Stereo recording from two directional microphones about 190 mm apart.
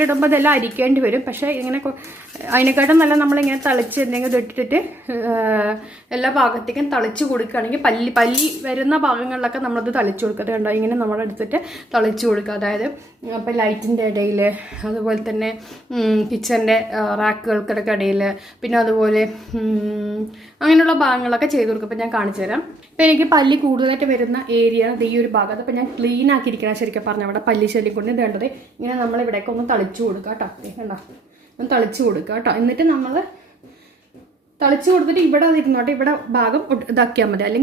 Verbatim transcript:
ഇടുമ്പോൾ ഇതെല്ലാം അരിക്കേണ്ടി വരും. പക്ഷേ ഇങ്ങനെ അതിനെക്കാട്ടും നല്ല നമ്മളിങ്ങനെ തളിച്ച് എന്തെങ്കിലും ഇട്ടിട്ട് എല്ലാ ഭാഗത്തേക്കും തളിച്ച് കൊടുക്കുകയാണെങ്കിൽ പല്ലി പല്ലി വരുന്ന ഭാഗങ്ങളിലൊക്കെ നമ്മളത് തളിച്ച് കൊടുക്കുക. കണ്ടോ ഇങ്ങനെ നമ്മളെടുത്തിട്ട് തളിച്ച് കൊടുക്കുക. അതായത് ഇപ്പം ലൈറ്റിൻ്റെ ഇടയിൽ, അതുപോലെ തന്നെ കിച്ചൻ്റെ റാക്കുകൾക്കിടയ്ക്ക് ഇടയിൽ, പിന്നെ അതുപോലെ അങ്ങനെയുള്ള ഭാഗങ്ങളൊക്കെ ചെയ്ത് കൊടുക്കും. അപ്പം ഞാൻ കാണിച്ചു തരാം. ഇപ്പം എനിക്ക് പല്ലി കൂടുതലായിട്ട് വരുന്ന ഏരിയയാണ് ഈ ഒരു ഭാഗം. അപ്പം ഞാൻ ക്ലീൻ ആക്കിയിരിക്കണം ശരിക്കും പറഞ്ഞാൽ. അവിടെ പല്ലി ശല്യം കൊണ്ട് വേണ്ടത് ഇങ്ങനെ നമ്മൾ ഇവിടേക്ക് ഒന്ന് തളിച്ചു കൊടുക്കുക കേട്ടോ. കണ്ടോ ഒന്ന് തളിച്ചു കൊടുക്കുക കേട്ടോ. എന്നിട്ട് നമ്മൾ തളിച്ചു കൊടുത്തിട്ട് ഇവിടെ ഇരുന്നോട്ടെ, ഇവിടെ ഭാഗം ഇതാക്കിയാൽ മതി. അല്ലെങ്കിൽ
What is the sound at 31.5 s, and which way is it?
A woman's voice, 60° right (ahead or behind).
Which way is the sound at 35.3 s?
55° right (ahead or behind).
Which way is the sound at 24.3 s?
65° right (ahead or behind).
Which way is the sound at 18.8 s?
Centre (ahead or behind).